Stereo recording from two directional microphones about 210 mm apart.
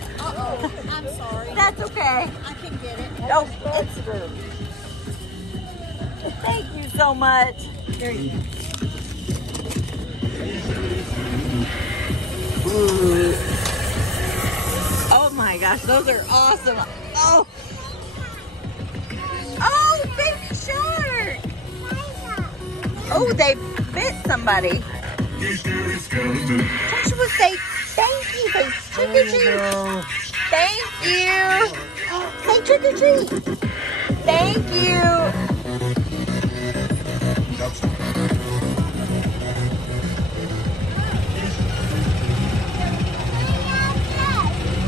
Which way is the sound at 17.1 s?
50° left (ahead or behind).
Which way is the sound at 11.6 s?
Centre (ahead or behind).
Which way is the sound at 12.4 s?
Centre (ahead or behind).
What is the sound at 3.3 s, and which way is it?
Speech, 10° left (ahead or behind).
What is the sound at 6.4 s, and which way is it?
Speech, 30° left (ahead or behind).